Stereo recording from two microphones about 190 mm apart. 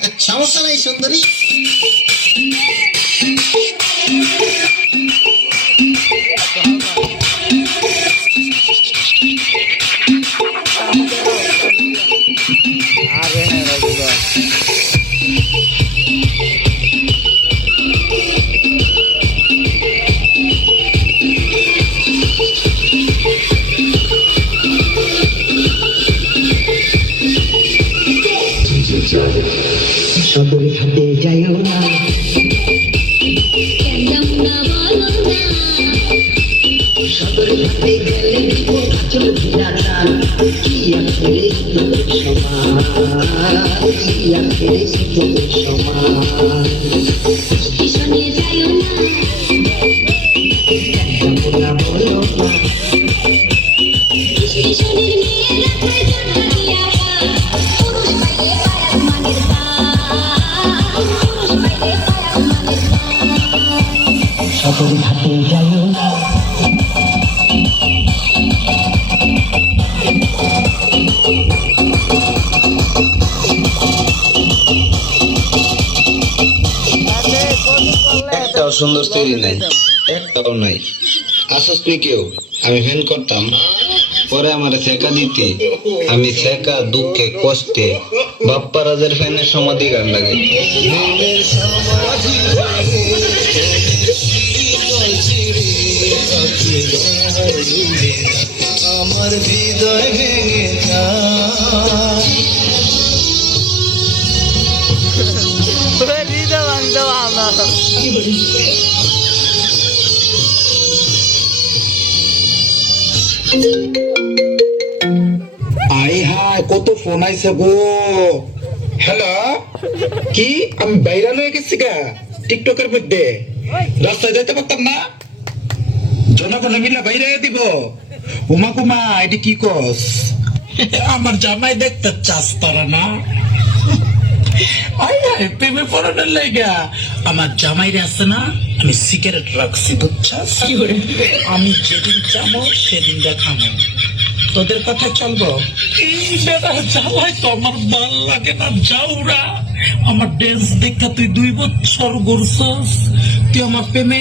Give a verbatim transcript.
সমস্যা নাই সুন্দরী। সদর ঘাটে যাইও না, সদর ঘাটে গেলে আচল ভিলা টান, কি আখেরে সমান, কি আখেরে সমান। স্টেশনে যাইও না, না বলো না, স্টেশনের মেয়েরা খায় জন্মাইয়া পান, পুরুষ পাইলে পায়াক মানের সদর ঘাটে যাইও না। একটাও সুন্দর তৈরি নাই, একটাও নাই। আসস তুই কেউ, আমি ফ্যান করতাম, পরে আমার শেখা দিতে, আমি শেখা দুঃখে কষ্টে বাপ্পা রাজার ফ্যানের সমাধি গান লাগে। আমার হৃদয় ভেঙে হৃদয় ভাঙতে ভাবনা আই হায় কত ফোন আইছে গো। হ্যালো, কি আমি ভাইরাল হয়ে গেছি গা টিকটকের মধ্যে, রাস্তায় যেতে পারতাম না, জনগণ মিলে বাইরে দিব। উমা কুমা এটি কি কস? আমার জামাই দেখতে চাস তারা না? আই হায় প্রেমে পড়ানোর লাগা আমার জামাইরে আছে না, আমি সিগারেট রাখছি বুঝছাস, আমি যেদিন চামো সেদিন দেখামো। তোদের কথা চলবো? এই বেটা জ্বালাই তো আমার ভাল লাগে না। যাওরা আমার ড্যান্স দেখা তুই দুই বছর ঘুরছস, তুই আমার প্রেমে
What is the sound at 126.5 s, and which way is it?
A man's voice, 85° right.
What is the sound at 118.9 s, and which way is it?
Sheep, 80° right.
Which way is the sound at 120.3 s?
45° right (ahead or behind).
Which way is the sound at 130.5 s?
80° right.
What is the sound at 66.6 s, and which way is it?
Music, 15° right (ahead or behind).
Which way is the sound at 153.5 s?
85° right.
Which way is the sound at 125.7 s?
25° right (ahead or behind).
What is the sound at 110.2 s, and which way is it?
Music, 35° right (ahead or behind).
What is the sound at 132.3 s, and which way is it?
A man's voice, 75° right (ahead or behind).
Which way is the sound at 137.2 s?
90° right.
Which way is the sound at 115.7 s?
50° right (ahead or behind).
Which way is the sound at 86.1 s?
20° right (ahead or behind).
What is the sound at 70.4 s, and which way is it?
Music, 15° right (ahead or behind).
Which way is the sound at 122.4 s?
90° right.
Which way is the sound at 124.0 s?
50° right (ahead or behind).